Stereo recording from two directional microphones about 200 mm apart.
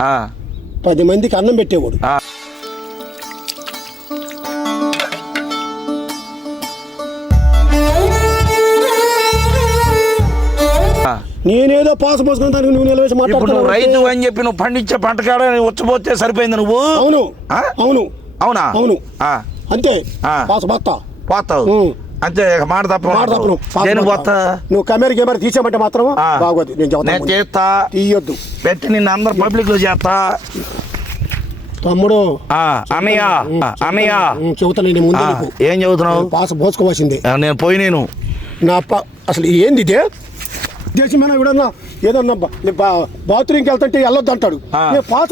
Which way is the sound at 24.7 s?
15° left (ahead or behind).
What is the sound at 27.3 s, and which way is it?
Speech, 15° right (ahead or behind).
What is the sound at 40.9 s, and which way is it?
Speech, 50° left (ahead or behind).